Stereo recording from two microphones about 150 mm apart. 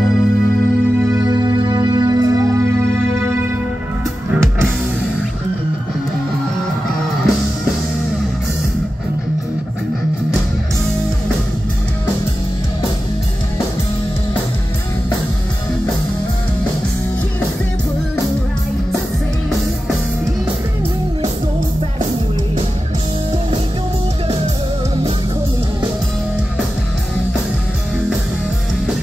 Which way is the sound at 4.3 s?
10° right (ahead or behind).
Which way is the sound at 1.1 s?
30° right (ahead or behind).